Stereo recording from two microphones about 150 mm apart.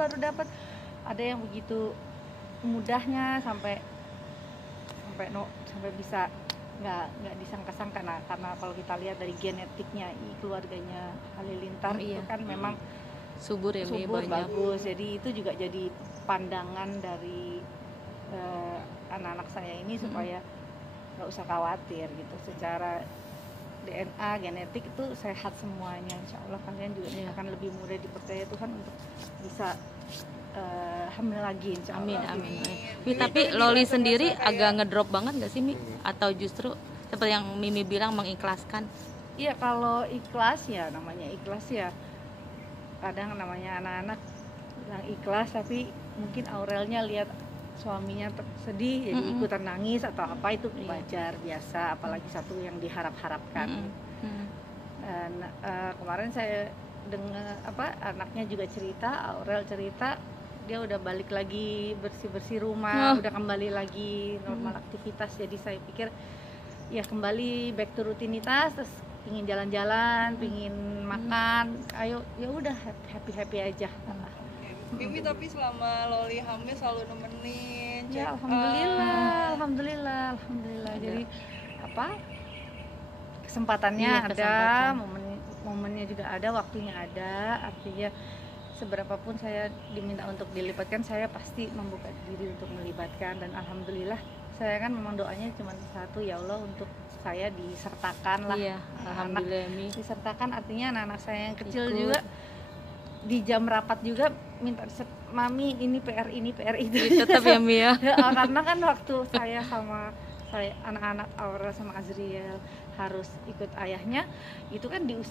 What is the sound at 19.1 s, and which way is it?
Speech, 10° left (ahead or behind).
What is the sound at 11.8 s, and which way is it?
Speech, centre (ahead or behind).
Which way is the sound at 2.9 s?
10° left (ahead or behind).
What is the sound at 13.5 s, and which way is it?
Speech, centre (ahead or behind).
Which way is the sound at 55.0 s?
5° left (ahead or behind).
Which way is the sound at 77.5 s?
80° left.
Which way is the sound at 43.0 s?
Centre (ahead or behind).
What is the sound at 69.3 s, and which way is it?
Speech, 5° left (ahead or behind).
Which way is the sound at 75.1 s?
90° left.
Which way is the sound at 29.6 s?
10° left (ahead or behind).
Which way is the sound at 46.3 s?
Centre (ahead or behind).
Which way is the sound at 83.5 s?
Centre (ahead or behind).